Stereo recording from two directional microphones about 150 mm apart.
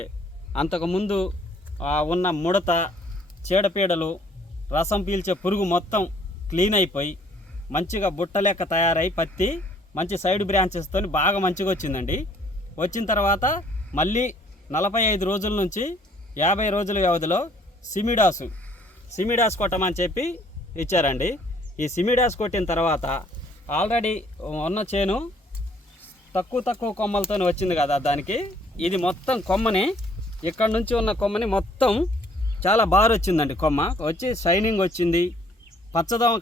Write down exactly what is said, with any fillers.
అంతకుముందు ఉన్న ముడత, చీడపీడలు, రసం పీల్చే పురుగు మొత్తం క్లీన్ అయిపోయి మంచిగా బుట్ట లెక్క తయారై పత్తి మంచి సైడ్ బ్రాంచెస్తో బాగా మంచిగా వచ్చిందండి. వచ్చిన తర్వాత మళ్ళీ నలభై ఐదు రోజుల నుంచి యాభై రోజుల వ్యవధిలో సిమిడాసు సిమిడాస్ కొట్టమని చెప్పి ఇచ్చారండి. ఈ సిమిడాస్ కొట్టిన తర్వాత ఆల్రెడీ ఉన్న చేను తక్కువ తక్కువ కొమ్మలతో వచ్చింది కదా, దానికి ఇది మొత్తం కొమ్మని ఇక్కడ నుంచి ఉన్న కొమ్మని మొత్తం చాలా బాగా వచ్చిందండి. కొమ్మ వచ్చి షైనింగ్ వచ్చింది, పచ్చదనం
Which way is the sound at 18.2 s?
55° left (ahead or behind).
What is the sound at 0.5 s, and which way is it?
A man's voice, 45° left (ahead or behind).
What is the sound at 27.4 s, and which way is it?
Speech, 45° left (ahead or behind).